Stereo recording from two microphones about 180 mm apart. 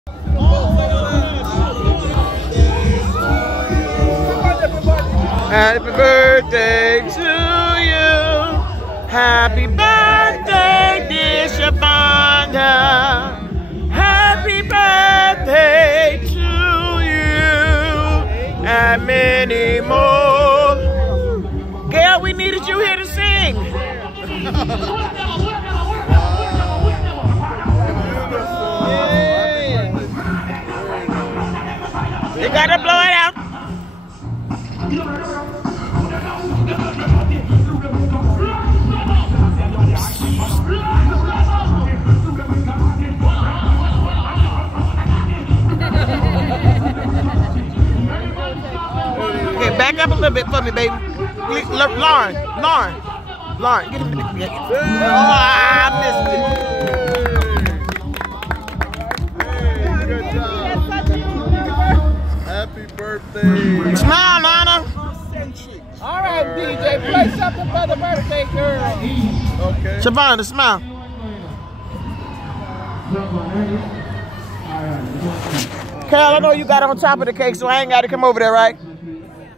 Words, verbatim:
Happy birthday to you. Happy birthday, dear Shabanda. Happy birthday to you. And many more. Gail, we needed you here to sing. You gotta blow it out. Okay, back up a little bit for me, baby. Lauren, Lauren, Lauren, get him. Get him. Oh, I missed it. Hey, good job. Happy birthday. Smile, Nana. All right, D J, play something for the birthday girl. Okay. Shabanda, smile. Carol, I know you got on top of the cake, so I ain't got to come over there, right?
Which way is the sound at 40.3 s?
Centre (ahead or behind).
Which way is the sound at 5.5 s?
Centre (ahead or behind).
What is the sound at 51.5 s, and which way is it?
Speech, centre (ahead or behind).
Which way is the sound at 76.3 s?
50° right (ahead or behind).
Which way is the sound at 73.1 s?
Centre (ahead or behind).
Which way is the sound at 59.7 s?
5° right (ahead or behind).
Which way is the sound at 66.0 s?
25° right (ahead or behind).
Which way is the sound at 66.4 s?
Centre (ahead or behind).